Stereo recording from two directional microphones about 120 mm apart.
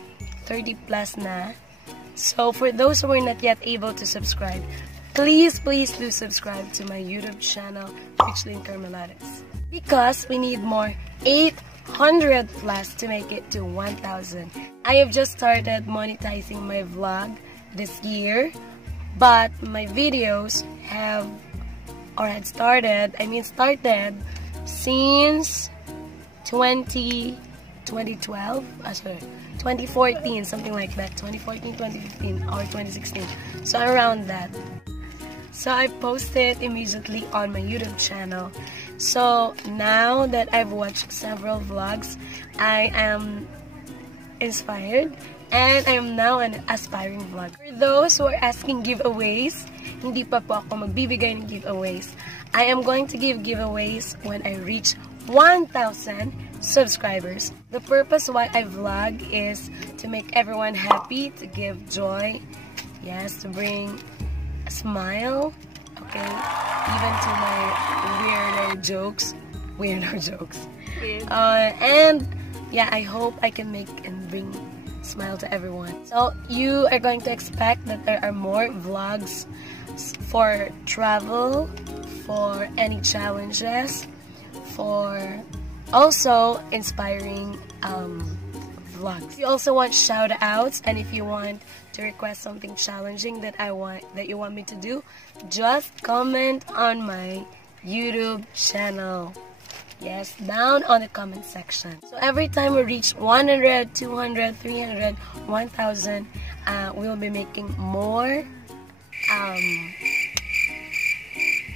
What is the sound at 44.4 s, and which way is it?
Speech, 20° right (ahead or behind).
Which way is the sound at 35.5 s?
20° right (ahead or behind).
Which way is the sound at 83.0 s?
20° right (ahead or behind).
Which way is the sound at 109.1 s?
Centre (ahead or behind).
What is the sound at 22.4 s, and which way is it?
A woman's voice, 20° right (ahead or behind).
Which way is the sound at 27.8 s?
25° right (ahead or behind).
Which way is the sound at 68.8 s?
20° right (ahead or behind).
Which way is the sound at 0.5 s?
25° right (ahead or behind).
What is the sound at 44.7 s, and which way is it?
Speech, 20° right (ahead or behind).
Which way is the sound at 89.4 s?
25° right (ahead or behind).